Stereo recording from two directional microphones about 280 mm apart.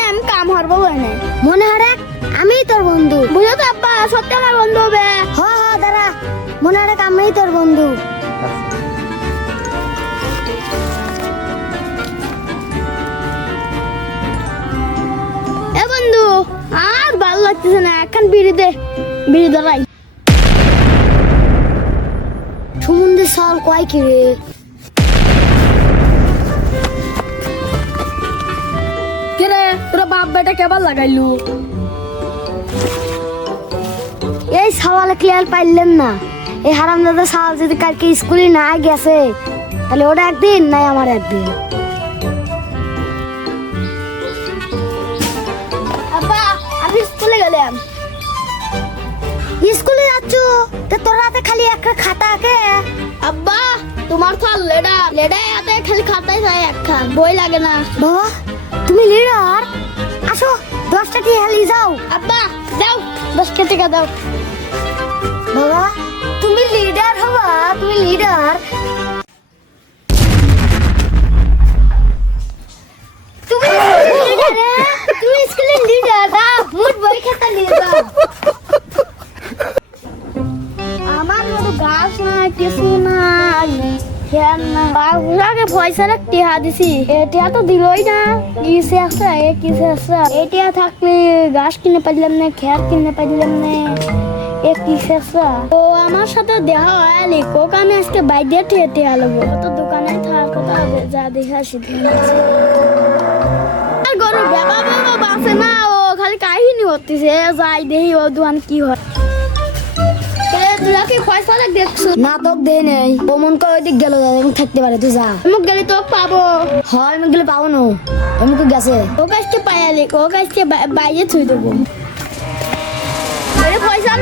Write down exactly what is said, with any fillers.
আমি কাম হারবো না মনে হরে আমি তোর বন্ধু বুঝো তো আব্বা সত্যি আমার বন্ধু হবে হ হ দাঁড়া মনে হরে আমি তোর বন্ধু এ বন্ধু আর ভালো লাগতেছে না এখন বিড়ি দে বিড়ি ধরাই সমুদ্রে সাল কয় কি রে কেরে তোরা বাপ বেটা কেবল লাগাইলু এই সওয়ালে ক্লিয়ার পাইলেন না এই হারামজাদা সাল যদি কালকে স্কুলে না গেছে তাহলে ওটা একদিন নাই আমার একদিন আব্বা আমি স্কুলে গেলাম স্কুলে যাচ্ছ তো তোর হাতে খালি একটা খাতা আছে আব্বা তোমার তো লেডা লেডা হাতে খালি খাতাই যায় একখান বই লাগে না বাবা তুমি লিডার আসো দশটা টাকা হেলি যাও আব্বা দাও দশটা টাকা দাও বাবা তুমি লিডার হবা তুমি লিডার তুমি লিডার তুমি স্কুলে লিডার দাও মুট বই খাতা নিয়ে যাও আমার মতো গাছ না কিছু নাই খেয়াল না বাবুরাকে পয়সাটা টেহা দিছি এটা তো দিলই না কিসে আসা এ কিসে আসা এটা থাকলে গাছ কিনে পাইলাম না খেয়াল কিনে পাইলাম না এ কিসে আসা ও আমার সাথে দেখা হয়নি কোক আমি আজকে বাইরে টেহা টেহা লবো তো দোকানে থাকো তো যা দেখে আসি আর গরু বাবা বাবা বাসে না ও খালি কাহিনী হতেছে যাই দেখি ও দোকান কি হয় তুই পয়সা লাগ দেখছ না তোক দে নেই ও মন কই দিক গেল আমি থাকতে পারে তুই যা আমি গেলে তো পাবো হয় আমি গেলে পাবো না আমি কো গেছে ও কাছে পায়ালে ও কাছে বাইরে থুই দেবো আরে পয়সা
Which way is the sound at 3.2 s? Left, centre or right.
Centre.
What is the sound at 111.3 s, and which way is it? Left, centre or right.
A woman's voice, left.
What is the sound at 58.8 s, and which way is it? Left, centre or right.
Speech, centre.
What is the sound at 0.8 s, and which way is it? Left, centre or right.
Speech, centre.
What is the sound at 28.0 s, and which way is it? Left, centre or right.
Music, centre.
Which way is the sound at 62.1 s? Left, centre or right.
Centre.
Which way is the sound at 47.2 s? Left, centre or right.
Centre.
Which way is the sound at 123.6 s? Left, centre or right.
Centre.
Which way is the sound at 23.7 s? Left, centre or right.
Centre.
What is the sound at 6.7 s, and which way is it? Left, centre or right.
Speech, centre.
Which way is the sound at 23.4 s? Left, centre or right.
Left.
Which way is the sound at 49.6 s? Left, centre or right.
Centre.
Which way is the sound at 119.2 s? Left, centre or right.
Left.